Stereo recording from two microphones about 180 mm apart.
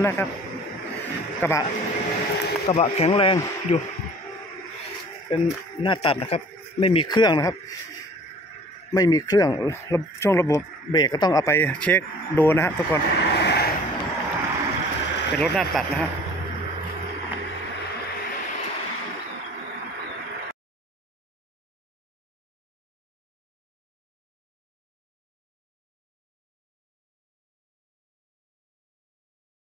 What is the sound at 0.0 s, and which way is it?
Speech, 10° left (ahead or behind).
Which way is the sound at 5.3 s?
30° left (ahead or behind).